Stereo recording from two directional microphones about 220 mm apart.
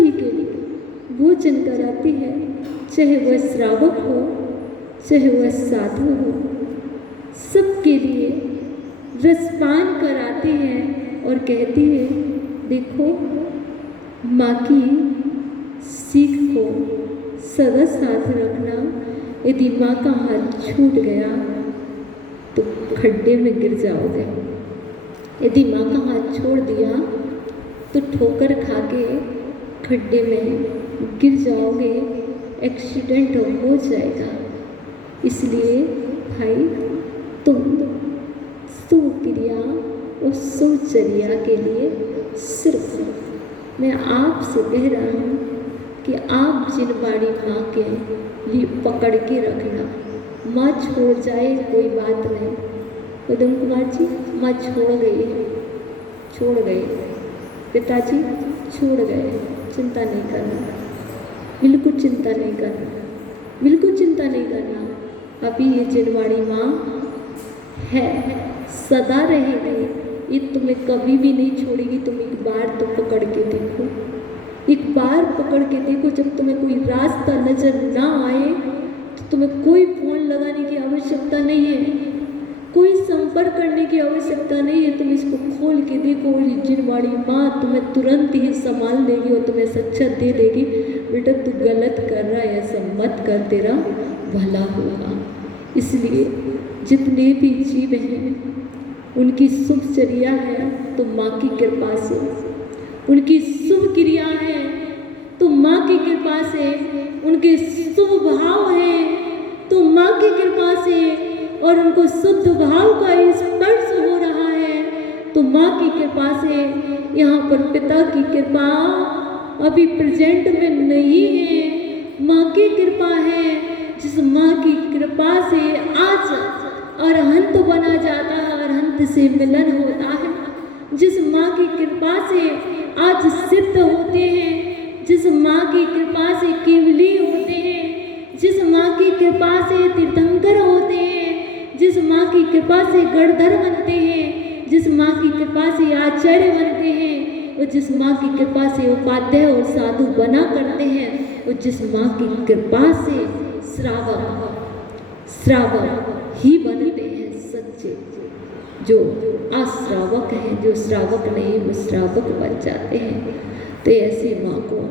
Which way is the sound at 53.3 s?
55° right (ahead or behind).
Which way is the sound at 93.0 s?
55° right (ahead or behind).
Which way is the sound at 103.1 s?
55° right (ahead or behind).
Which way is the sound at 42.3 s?
55° right (ahead or behind).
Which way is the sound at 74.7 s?
55° right (ahead or behind).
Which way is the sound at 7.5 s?
55° right (ahead or behind).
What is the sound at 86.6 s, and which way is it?
A woman's voice, 55° right (ahead or behind).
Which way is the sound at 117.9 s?
55° right (ahead or behind).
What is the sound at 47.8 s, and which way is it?
A woman's voice, 55° right (ahead or behind).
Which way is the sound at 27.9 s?
55° right (ahead or behind).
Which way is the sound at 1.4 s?
55° right (ahead or behind).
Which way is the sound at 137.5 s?
55° right (ahead or behind).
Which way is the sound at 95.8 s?
55° right (ahead or behind).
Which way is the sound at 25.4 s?
55° right (ahead or behind).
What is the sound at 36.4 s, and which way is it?
A woman's voice, 55° right (ahead or behind).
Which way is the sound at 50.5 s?
55° right (ahead or behind).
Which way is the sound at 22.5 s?
55° right (ahead or behind).